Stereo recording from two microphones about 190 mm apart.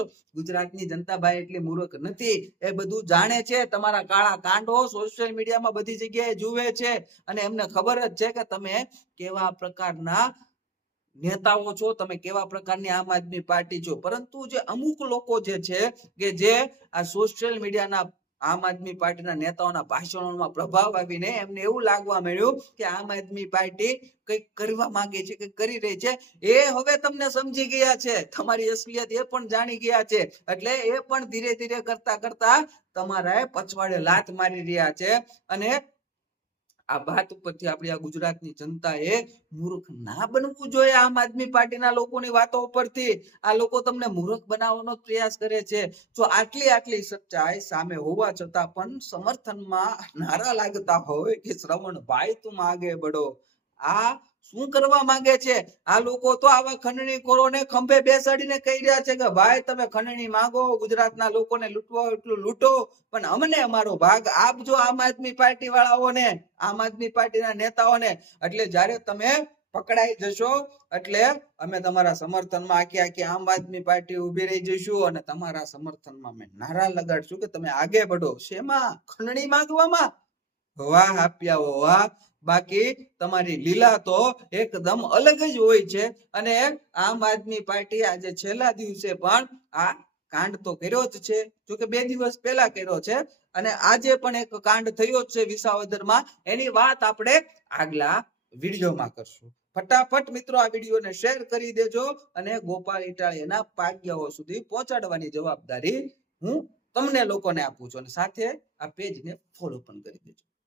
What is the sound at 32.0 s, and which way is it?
Speech, 30° left (ahead or behind).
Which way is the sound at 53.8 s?
10° left (ahead or behind).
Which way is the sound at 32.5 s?
10° left (ahead or behind).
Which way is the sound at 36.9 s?
10° left (ahead or behind).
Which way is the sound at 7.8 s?
15° left (ahead or behind).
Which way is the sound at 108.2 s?
15° left (ahead or behind).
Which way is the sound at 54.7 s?
10° left (ahead or behind).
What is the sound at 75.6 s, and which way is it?
Speech, 35° left (ahead or behind).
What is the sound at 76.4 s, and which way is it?
A man's voice, 10° left (ahead or behind).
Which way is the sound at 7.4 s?
30° left (ahead or behind).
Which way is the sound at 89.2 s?
10° left (ahead or behind).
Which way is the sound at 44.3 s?
15° left (ahead or behind).